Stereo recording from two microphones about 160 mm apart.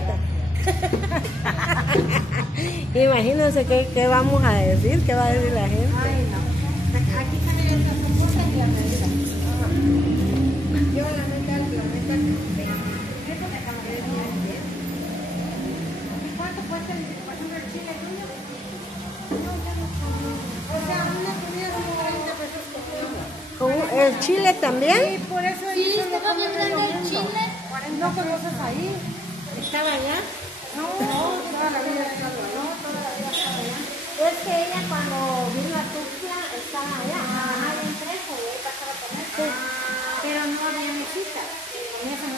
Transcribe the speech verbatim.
Imagínense qué, qué vamos a decir, qué va a decir la gente. Ay, no. Aquí están estas cosas y la medida. Yo la meta, la meta que esto me acaba de decir. ¿Y cuánto cuesta el, por ejemplo, el chile tuyo? No, ya no. O sea, una comida como cuarenta pesos por kilo. ¿El chile también? Sí, por eso. Sí, estaba bien grande el chile. No conoces ahí. ¿Estaba allá? No, toda la vida estaba allá. No, toda la vida estaba allá. Es que ella cuando vino a Tuxtla estaba allá. Ajá, en Trejo, y ahí pasaba a comer. Sí. Pero no había mesita.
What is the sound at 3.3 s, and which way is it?
Speech, 20° left (ahead or behind).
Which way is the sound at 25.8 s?
10° right (ahead or behind).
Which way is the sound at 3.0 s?
40° left (ahead or behind).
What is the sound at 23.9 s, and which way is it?
A woman's voice, 10° left (ahead or behind).